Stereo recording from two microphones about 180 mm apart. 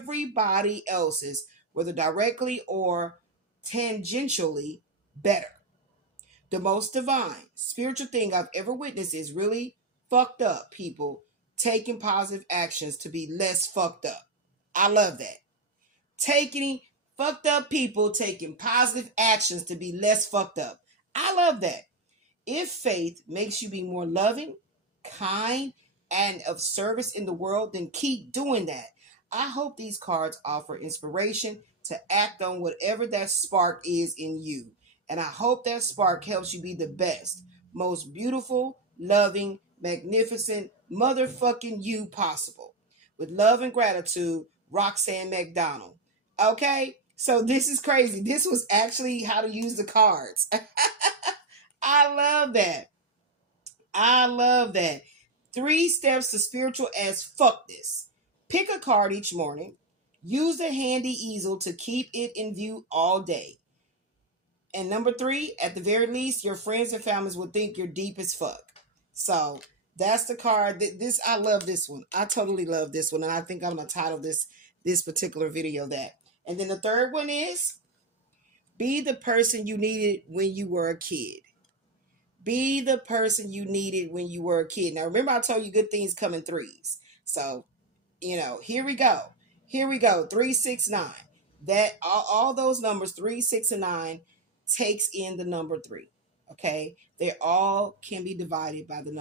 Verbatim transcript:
everybody else's, whether directly or tangentially, better. The most divine, spiritual thing I've ever witnessed is really fucked up people taking positive actions to be less fucked up. I love that. Taking fucked up people taking positive actions to be less fucked up. I love that. If faith makes you be more loving, kind, and of service in the world, then keep doing that. I hope these cards offer inspiration to act on whatever that spark is in you. And I hope that spark helps you be the best, most beautiful, loving, magnificent, motherfucking you possible. With love and gratitude, Roxanne McDonald. Okay? So this is crazy. This was actually how to use the cards. I love that. I love that. Three steps to spiritual as fuck this. Pick a card each morning. Use a handy easel to keep it in view all day. And number three, at the very least, your friends and families will think you're deep as fuck. So that's the card. This I love this one. I totally love this one. And I think I'm going to title this, this particular video that. And then the third one is, be the person you needed when you were a kid. Be the person you needed when you were a kid. Now, remember I told you good things come in threes. So, you know, here we go. Here we go. Three, six, nine. That all, all those numbers, three, six, and nine, takes in the number three. Okay? They all can be divided by the number.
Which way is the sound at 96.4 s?
40° right (ahead or behind).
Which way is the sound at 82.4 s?
45° right (ahead or behind).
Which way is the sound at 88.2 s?
40° right (ahead or behind).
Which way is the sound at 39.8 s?
35° right (ahead or behind).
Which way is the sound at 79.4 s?
50° right (ahead or behind).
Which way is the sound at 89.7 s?
45° right (ahead or behind).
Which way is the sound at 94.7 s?
45° right (ahead or behind).